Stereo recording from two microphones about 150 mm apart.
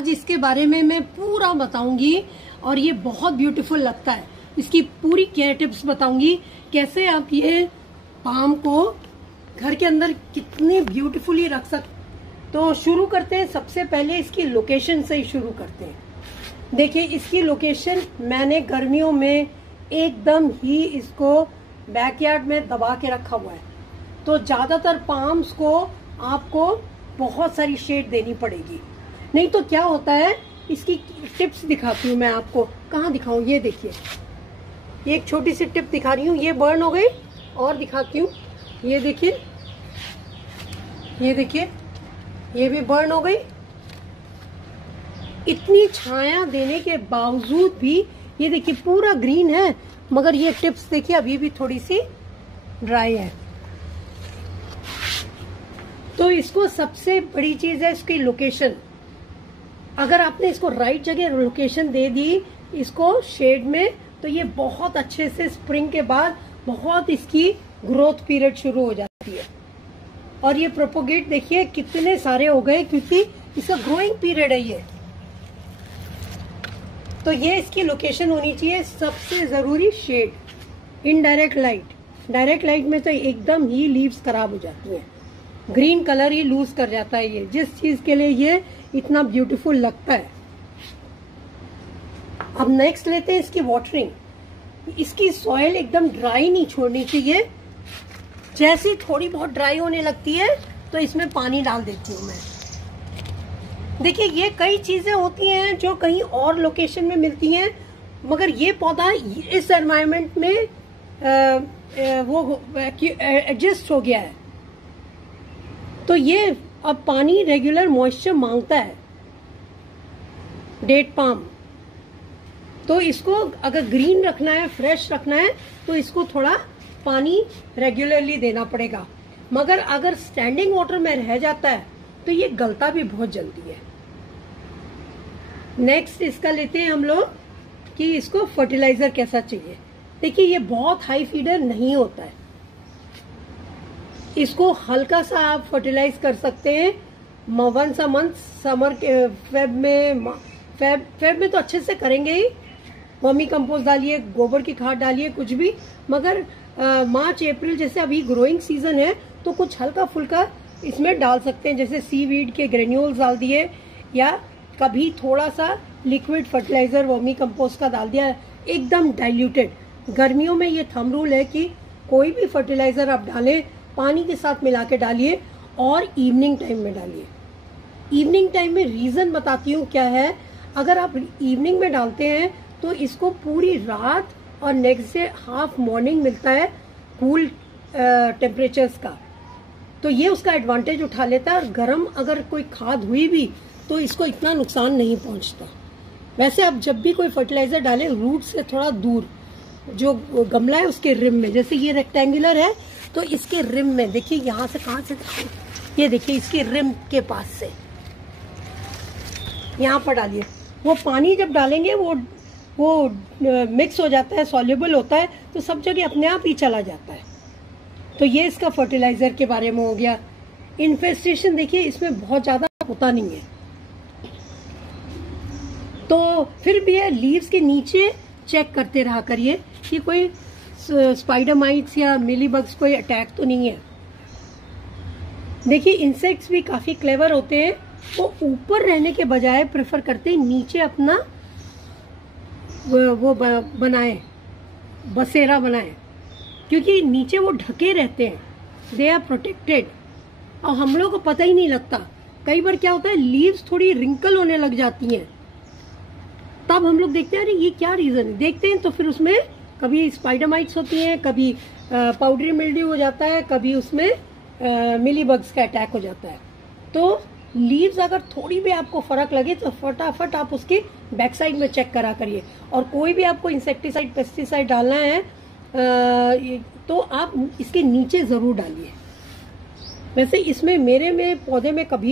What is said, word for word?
जिसके बारे में मैं पूरा बताऊंगी और ये बहुत ब्यूटीफुल लगता है। इसकी पूरी केयर टिप्स बताऊंगी, कैसे आप ये पाम को घर के अंदर कितनी ब्यूटीफुली रख सकते। तो शुरू करते हैं, सबसे पहले इसकी लोकेशन से ही शुरू करते हैं। देखिए इसकी लोकेशन मैंने गर्मियों में एकदम ही इसको बैकयार्ड में दबा के रखा हुआ है। तो ज्यादातर पाम्स को आपको बहुत सारी शेड देनी पड़ेगी, नहीं तो क्या होता है। इसकी टिप्स दिखाती हूँ मैं आपको, कहाँ दिखाऊं, ये देखिए एक छोटी सी टिप दिखा रही हूँ, ये बर्न हो गई। और दिखाती हूँ, ये देखिए ये देखिए ये भी बर्न हो गई। इतनी छाया देने के बावजूद भी ये देखिए पूरा ग्रीन है, मगर ये टिप्स देखिए अभी भी थोड़ी सी ड्राई है। तो इसको सबसे बड़ी चीज है इसकी लोकेशन। अगर आपने इसको राइट जगह लोकेशन दे दी इसको शेड में, तो ये बहुत अच्छे से स्प्रिंग के बाद बहुत इसकी ग्रोथ पीरियड शुरू हो जाती है। और ये प्रोपोगेट देखिए कितने सारे हो गए, क्योंकि इसका ग्रोइंग पीरियड है ये। तो ये इसकी लोकेशन होनी चाहिए। सबसे जरूरी shade, indirect light. Direct light में तो एकदम ही लीव्स खराब हो जाती हैं, ग्रीन कलर ही लूज कर जाता है ये, जिस चीज के लिए ये इतना ब्यूटीफुल लगता है। अब नेक्स्ट लेते हैं इसकी वाटरिंग। इसकी सॉइल एकदम ड्राई नहीं छोड़नी चाहिए। जैसी थोड़ी बहुत ड्राई होने लगती है तो इसमें पानी डाल देती हूँ मैं। देखिए ये कई चीजें होती हैं जो कहीं और लोकेशन में मिलती हैं, मगर ये पौधा इस एनवायरनमेंट में आ, आ, वो एडजस्ट हो गया है। तो ये अब पानी रेगुलर मॉइस्चर मांगता है, डेट पाम। तो इसको अगर ग्रीन रखना है, फ्रेश रखना है, तो इसको थोड़ा पानी रेगुलरली देना पड़ेगा। मगर अगर स्टैंडिंग वाटर में रह जाता है तो ये गलता भी बहुत जल्दी है। नेक्स्ट इसका लेते हैं हम लोग कि इसको फर्टिलाइजर कैसा चाहिए। देखिए ये बहुत हाई फीडर नहीं होता है, इसको हल्का सा आप फर्टिलाइज कर सकते हैं वंस अ मंथ। समर के फेब में फेब फेब में तो अच्छे से करेंगे ही, वर्मी कंपोस्ट डालिए, गोबर की खाद डालिए, कुछ भी। मगर आ, मार्च अप्रैल जैसे अभी ग्रोइंग सीजन है तो कुछ हल्का फुल्का इसमें डाल सकते हैं, जैसे सीवीड के ग्रेन्यूल्स डाल दिए, या कभी थोड़ा सा लिक्विड फर्टिलाइजर वर्मी कंपोस्ट का डाल दिया, एकदम डाइल्यूटेड। गर्मियों में ये थंब रूल है कि कोई भी फर्टिलाइजर आप डालें पानी के साथ मिला के डालिए और इवनिंग टाइम में डालिए। इवनिंग टाइम में रीजन बताती हूँ क्या है। अगर आप इवनिंग में डालते हैं तो इसको पूरी रात और नेक्स्ट डे हाफ मॉर्निंग मिलता है कूल टेम्परेचर्स का, तो ये उसका एडवांटेज उठा लेता है। और गर्म अगर कोई खाद हुई भी तो इसको इतना नुकसान नहीं पहुंचता। वैसे आप जब भी कोई फर्टिलाइजर डालें रूट से थोड़ा दूर, जो गमला है उसके रिम में, जैसे ये रेक्टेंगुलर है तो इसके रिम में देखिए, यहाँ से कहाँ से ये देखिए इसके रिम के पास से यहाँ पर डालिए। वो पानी जब डालेंगे वो वो मिक्स हो जाता है, सॉल्युबल होता है, तो सब जगह अपने आप ही चला जाता है। तो ये इसका फर्टिलाइजर के बारे में हो गया। इन्फेस्टेशन देखिए इसमें बहुत ज्यादा होता नहीं है, तो फिर भी है लीव्स के नीचे चेक करते रहा करिए कि कोई स्पाइडर माइट्स या मिलीबग्स कोई अटैक तो नहीं है। देखिए इंसेक्ट्स भी काफी क्लेवर होते हैं, वो ऊपर रहने के बजाय प्रेफर करते हैं नीचे अपना वो, वो बनाए, बसेरा बनाए, क्योंकि नीचे वो ढके रहते हैं, दे आर प्रोटेक्टेड। और हम लोग को पता ही नहीं लगता। कई बार क्या होता है लीव्स थोड़ी रिंकल होने लग जाती हैं, तब हम लोग देखते हैं अरे ये क्या रीजन है, देखते हैं तो फिर उसमें कभी स्पाइडर माइट्स होती हैं, कभी पाउडरी मिल्ड्यू हो जाता है, कभी उसमें मिलीबग्स का अटैक हो जाता है। तो लीव्स अगर थोड़ी भी आपको फर्क लगे तो फटाफट आप उसके बैक साइड में चेक करा करिए। और कोई भी आपको इंसेक्टिसाइड पेस्टिसाइड डालना है आ, तो आप इसके नीचे जरूर डालिए। वैसे इसमें मेरे में पौधे में कभी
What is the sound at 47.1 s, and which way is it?
A woman's voice, 25° right (ahead or behind).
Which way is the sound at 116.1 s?
30° right (ahead or behind).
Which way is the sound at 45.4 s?
20° right (ahead or behind).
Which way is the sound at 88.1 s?
35° right (ahead or behind).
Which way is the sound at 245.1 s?
50° right (ahead or behind).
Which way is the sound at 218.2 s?
20° right (ahead or behind).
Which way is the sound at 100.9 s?
10° right (ahead or behind).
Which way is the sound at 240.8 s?
50° right (ahead or behind).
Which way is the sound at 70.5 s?
40° right (ahead or behind).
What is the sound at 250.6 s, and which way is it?
A woman's voice, 55° right (ahead or behind).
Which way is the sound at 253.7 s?
45° right (ahead or behind).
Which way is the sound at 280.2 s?
30° right (ahead or behind).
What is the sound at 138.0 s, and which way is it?
A woman's voice, 45° right (ahead or behind).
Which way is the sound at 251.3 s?
35° right (ahead or behind).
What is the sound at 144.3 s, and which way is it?
A woman's voice, 35° right (ahead or behind).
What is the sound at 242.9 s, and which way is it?
A woman's voice, 30° right (ahead or behind).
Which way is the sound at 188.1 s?
25° right (ahead or behind).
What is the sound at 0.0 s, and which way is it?
A woman's voice, 25° right (ahead or behind).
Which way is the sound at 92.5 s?
20° right (ahead or behind).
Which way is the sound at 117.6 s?
25° right (ahead or behind).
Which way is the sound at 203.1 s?
35° right (ahead or behind).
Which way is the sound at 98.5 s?
15° right (ahead or behind).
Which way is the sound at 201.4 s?
60° right (ahead or behind).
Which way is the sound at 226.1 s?
25° right (ahead or behind).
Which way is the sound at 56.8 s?
30° right (ahead or behind).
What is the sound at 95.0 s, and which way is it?
A woman's voice, 20° right (ahead or behind).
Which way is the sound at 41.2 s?
15° right (ahead or behind).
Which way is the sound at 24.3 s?
25° right (ahead or behind).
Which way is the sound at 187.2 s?
25° right (ahead or behind).